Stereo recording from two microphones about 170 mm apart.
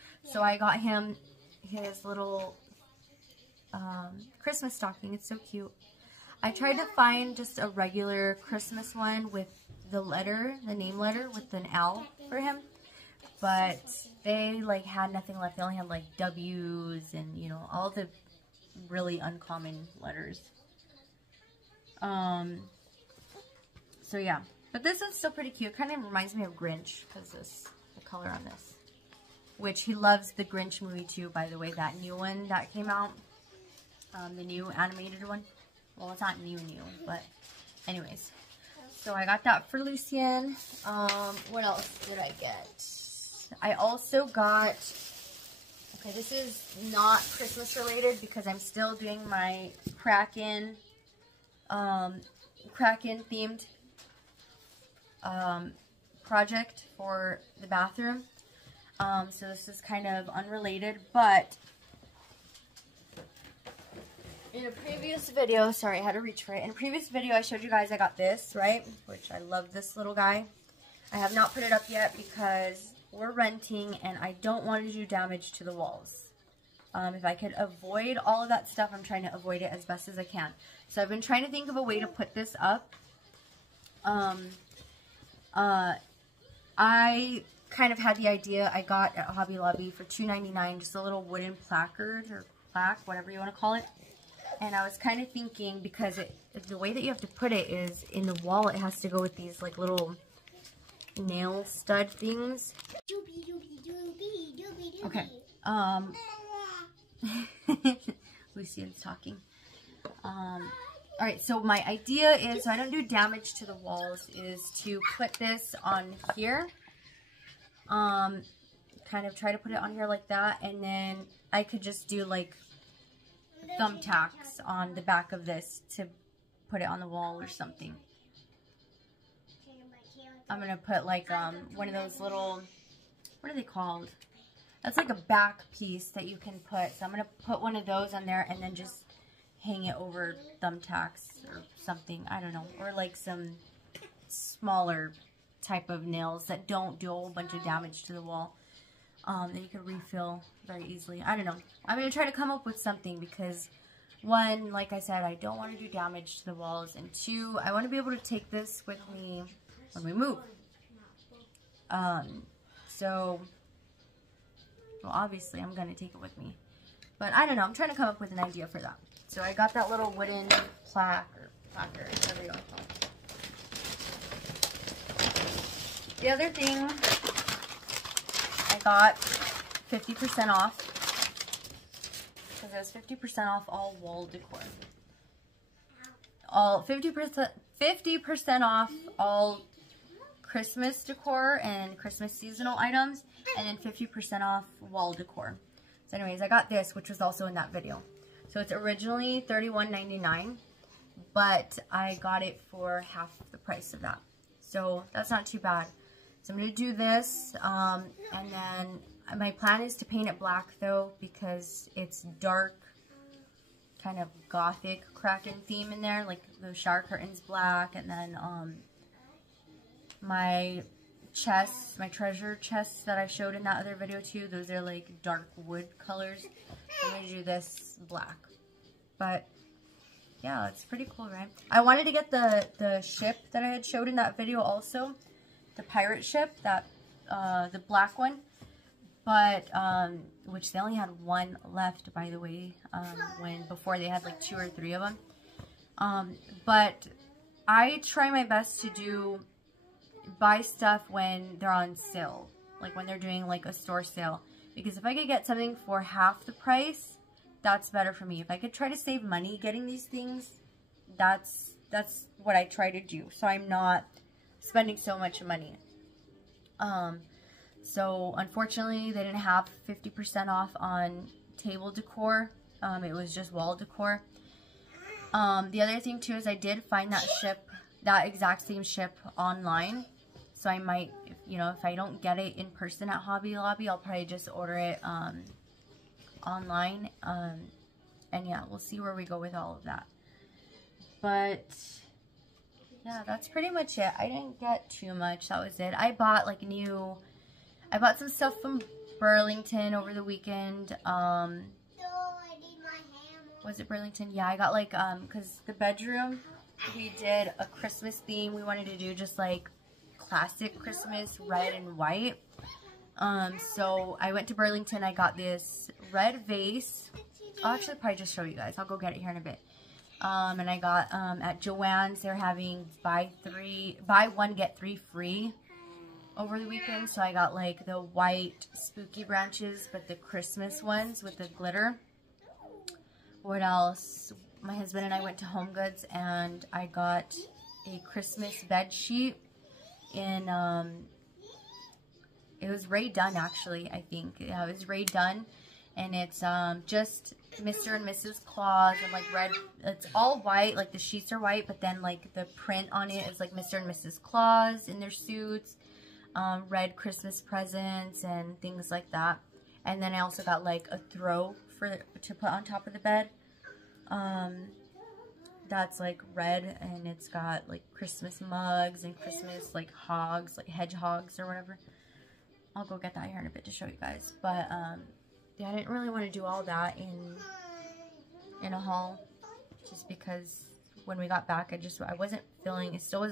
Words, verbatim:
Yeah. So I got him his little um, Christmas stocking. It's so cute. I tried to find just a regular Christmas one with the letter, the name letter with an L for him. But they like had nothing left. They only had like W's and, you know, all the really uncommon letters. Um, so yeah. But this is still pretty cute. Kind of reminds me of Grinch because this, the color on this. Which he loves the Grinch movie too, by the way. That new one that came out. Um, the new animated one. Well, it's not new new, but anyways. So I got that for Lucien. Um, what else did I get? I also got, okay, this is not Christmas related because I'm still doing my Kraken, um, Kraken themed um, project for the bathroom. Um, so this is kind of unrelated, but in a previous video, sorry, I had to reach for it. In a previous video, I showed you guys I got this, right? Which I love this little guy. I have not put it up yet because we're renting and I don't want to do damage to the walls. Um, if I could avoid all of that stuff, I'm trying to avoid it as best as I can. So I've been trying to think of a way to put this up. Um, uh, I kind of had the idea I got at Hobby Lobby for two ninety-nine, just a little wooden placard or plaque, whatever you want to call it. And I was kind of thinking, because it, the way that you have to put it is in the wall, it has to go with these like little nail stud things. Okay. Um, Lucien's talking. Um, Alright, so my idea is, so I don't do damage to the walls, is to put this on here. Um, kind of try to put it on here like that. And then I could just do like thumbtacks on the back of this to put it on the wall or something. I'm gonna put like um one of those little, what are they called? That's like a back piece that you can put. So I'm gonna put one of those on there and then just hang it over thumbtacks or something. I don't know, or like some smaller type of nails that don't do a whole bunch of damage to the wall. Um, that you can refill very easily. I don't know. I'm going to try to come up with something because, one, like I said, I don't want to do damage to the walls. And two, I want to be able to take this with me when we move. Um, so, well, obviously, I'm going to take it with me. But I don't know. I'm trying to come up with an idea for that. So I got that little wooden plaque or placard, whatever you want to call it. The other thing I got fifty percent off, because it was fifty percent off all wall decor. All fifty percent fifty percent off all Christmas decor and Christmas seasonal items, and then fifty percent off wall decor. So anyways, I got this, which was also in that video. So it's originally thirty-one ninety-nine, but I got it for half the price of that. So that's not too bad. So I'm going to do this, um, and then my plan is to paint it black though, because it's dark, kind of gothic Kraken theme in there, like the shower curtains black, and then um, my chests, my treasure chests that I showed in that other video too, those are like dark wood colors. I'm going to do this black. But yeah, it's pretty cool, right? I wanted to get the, the ship that I had showed in that video also, the pirate ship, that uh, the black one, but um, which they only had one left, by the way, um, when before they had like two or three of them. Um, but I try my best to do buy stuff when they're on sale, like when they're doing like a store sale, because if I could get something for half the price, that's better for me. If I could try to save money getting these things, that's that's what I try to do, so I'm not spending so much money. Um so unfortunately they didn't have fifty percent off on table decor. Um it was just wall decor. Um the other thing too is I did find that ship, that exact same ship, online. So I might, you know, if I don't get it in person at Hobby Lobby, I'll probably just order it um, online. Um, and yeah, we'll see where we go with all of that. But yeah, that's pretty much it. I didn't get too much. That was it. I bought like new, I bought some stuff from Burlington over the weekend. Um, was it Burlington? Yeah, I got like, um, because the bedroom, we did a Christmas theme. We wanted to do just like classic Christmas, red and white. Um, so I went to Burlington. I got this red vase. I'll actually probably just show you guys. I'll go get it here in a bit. Um, and I got um, at Joann's, they're having buy three, buy one get three free over the weekend. So I got like the white spooky branches, but the Christmas ones with the glitter. What else? My husband and I went to Home Goods and I got a Christmas bed sheet in, um, it was Ray Dunn actually, I think. Yeah, it was Ray Dunn. And it's um, just Mister and Missus Claus and like red, it's all white, like the sheets are white, but then like the print on it is like Mister and Missus Claus in their suits, um, red Christmas presents and things like that. And then I also got like a throw for to put on top of the bed. Um, that's like red and it's got like Christmas mugs and Christmas like hogs, like hedgehogs or whatever. I'll go get that here in a bit to show you guys. But um, yeah, I didn't really want to do all that in in a haul, just because when we got back, I just I wasn't feeling it. Still was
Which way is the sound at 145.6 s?
10° right (ahead or behind).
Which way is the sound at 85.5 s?
10° right (ahead or behind).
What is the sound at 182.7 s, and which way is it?
Speech, 10° right (ahead or behind).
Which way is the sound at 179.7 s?
10° right (ahead or behind).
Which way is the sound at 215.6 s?
10° right (ahead or behind).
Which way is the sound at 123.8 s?
10° right (ahead or behind).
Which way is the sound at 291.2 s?
Centre (ahead or behind).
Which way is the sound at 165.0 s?
10° right (ahead or behind).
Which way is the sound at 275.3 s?
Centre (ahead or behind).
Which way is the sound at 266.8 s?
5° right (ahead or behind).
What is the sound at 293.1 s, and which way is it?
A woman's voice, 5° right (ahead or behind).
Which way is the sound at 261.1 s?
10° right (ahead or behind).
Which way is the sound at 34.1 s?
10° right (ahead or behind).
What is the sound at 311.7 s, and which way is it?
A woman's voice, 10° right (ahead or behind).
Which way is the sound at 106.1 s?
55° left (ahead or behind).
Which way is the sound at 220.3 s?
10° right (ahead or behind).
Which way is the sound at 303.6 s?
5° right (ahead or behind).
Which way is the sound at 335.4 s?
10° right (ahead or behind).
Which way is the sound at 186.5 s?
10° right (ahead or behind).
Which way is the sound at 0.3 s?
10° right (ahead or behind).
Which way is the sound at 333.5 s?
5° right (ahead or behind).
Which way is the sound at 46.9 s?
25° right (ahead or behind).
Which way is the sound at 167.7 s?
15° right (ahead or behind).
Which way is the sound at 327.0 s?
10° right (ahead or behind).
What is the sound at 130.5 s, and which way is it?
A woman's voice, 10° right (ahead or behind).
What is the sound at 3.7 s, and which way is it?
A woman's voice, 15° right (ahead or behind).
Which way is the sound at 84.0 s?
10° right (ahead or behind).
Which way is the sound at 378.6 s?
10° right (ahead or behind).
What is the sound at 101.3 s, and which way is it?
Speech, 10° right (ahead or behind).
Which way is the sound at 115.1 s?
10° right (ahead or behind).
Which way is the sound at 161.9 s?
15° right (ahead or behind).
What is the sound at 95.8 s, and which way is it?
Speech, 10° right (ahead or behind).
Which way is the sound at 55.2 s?
10° right (ahead or behind).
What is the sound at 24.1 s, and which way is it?
Speech, 5° right (ahead or behind).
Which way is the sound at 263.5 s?
10° right (ahead or behind).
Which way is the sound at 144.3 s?
15° right (ahead or behind).